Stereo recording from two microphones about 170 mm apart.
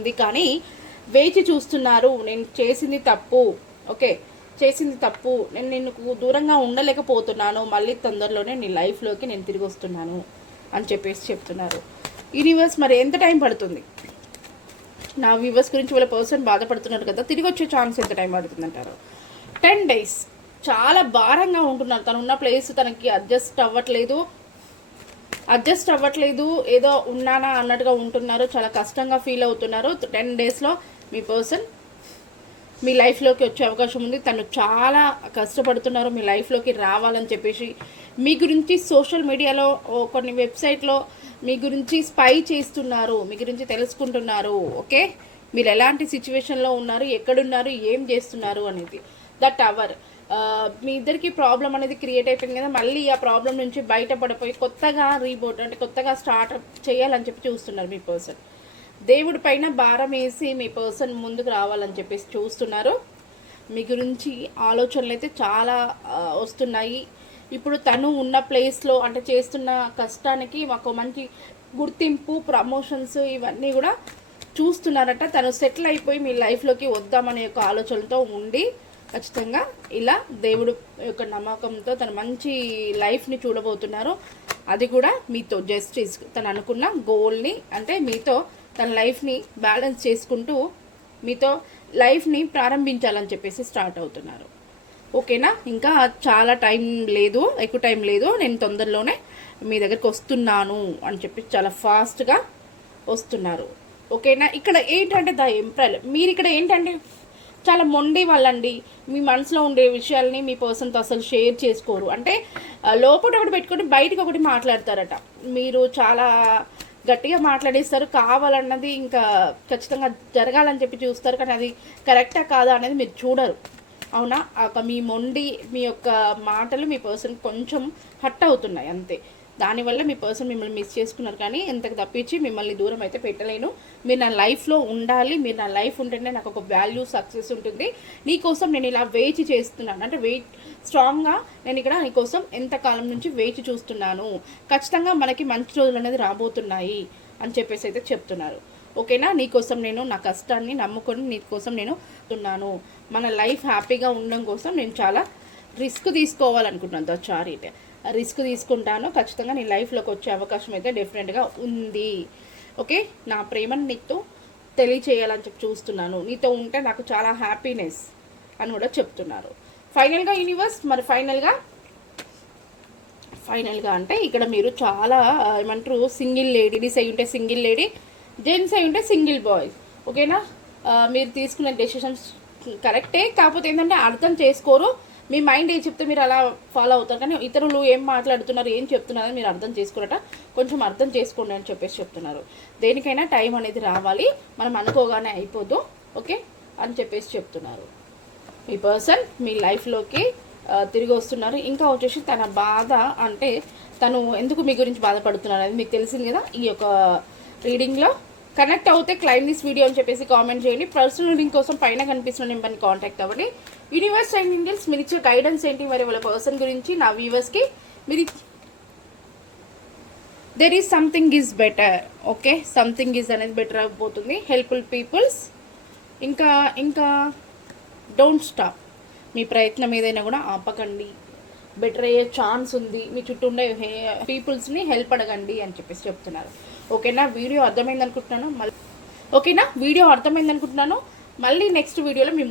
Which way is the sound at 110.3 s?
45° left (ahead or behind).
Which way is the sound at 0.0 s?
50° left (ahead or behind).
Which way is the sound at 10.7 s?
50° left (ahead or behind).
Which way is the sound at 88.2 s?
55° left (ahead or behind).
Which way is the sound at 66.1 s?
55° left (ahead or behind).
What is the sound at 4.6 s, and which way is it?
A woman's voice, 45° left (ahead or behind).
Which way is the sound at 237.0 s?
55° left (ahead or behind).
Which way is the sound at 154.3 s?
50° left (ahead or behind).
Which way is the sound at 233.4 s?
40° left (ahead or behind).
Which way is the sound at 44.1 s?
50° left (ahead or behind).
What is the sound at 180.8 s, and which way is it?
A woman's voice, 50° left (ahead or behind).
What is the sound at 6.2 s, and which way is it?
A woman's voice, 50° left (ahead or behind).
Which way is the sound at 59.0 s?
55° left (ahead or behind).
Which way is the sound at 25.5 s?
50° left (ahead or behind).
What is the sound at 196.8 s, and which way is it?
A woman's voice, 45° left (ahead or behind).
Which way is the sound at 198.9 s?
45° left (ahead or behind).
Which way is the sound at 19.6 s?
50° left (ahead or behind).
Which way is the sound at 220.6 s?
50° left (ahead or behind).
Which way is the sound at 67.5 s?
50° left (ahead or behind).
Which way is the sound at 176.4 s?
45° left (ahead or behind).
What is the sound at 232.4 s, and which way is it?
A woman's voice, 25° left (ahead or behind).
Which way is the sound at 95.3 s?
55° left (ahead or behind).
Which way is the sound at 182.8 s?
50° left (ahead or behind).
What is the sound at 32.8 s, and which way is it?
A woman's voice, 50° left (ahead or behind).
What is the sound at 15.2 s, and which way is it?
A woman's voice, 50° left (ahead or behind).